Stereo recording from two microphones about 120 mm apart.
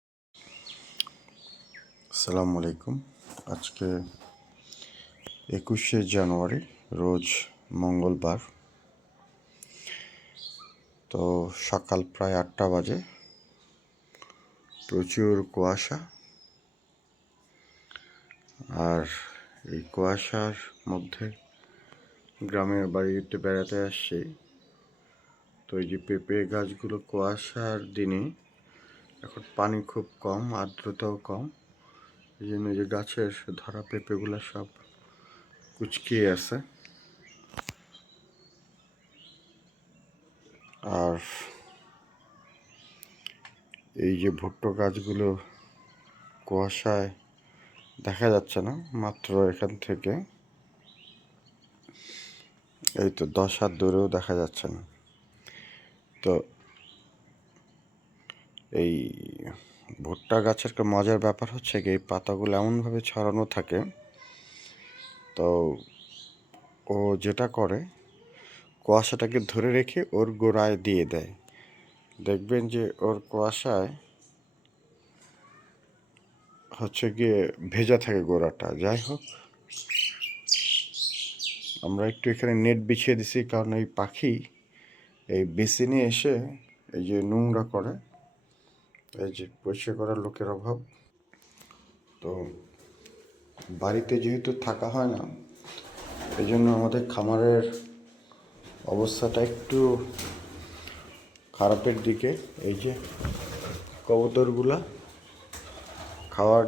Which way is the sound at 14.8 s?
25° left (ahead or behind).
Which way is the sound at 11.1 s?
25° left (ahead or behind).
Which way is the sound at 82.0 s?
10° left (ahead or behind).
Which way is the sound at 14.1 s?
25° left (ahead or behind).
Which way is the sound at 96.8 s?
30° left (ahead or behind).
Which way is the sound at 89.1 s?
5° left (ahead or behind).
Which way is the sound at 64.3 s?
45° left (ahead or behind).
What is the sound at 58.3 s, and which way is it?
Speech, 20° left (ahead or behind).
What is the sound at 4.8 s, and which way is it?
Whispering, 10° left (ahead or behind).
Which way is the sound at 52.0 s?
30° left (ahead or behind).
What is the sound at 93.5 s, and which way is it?
Speech, 30° left (ahead or behind).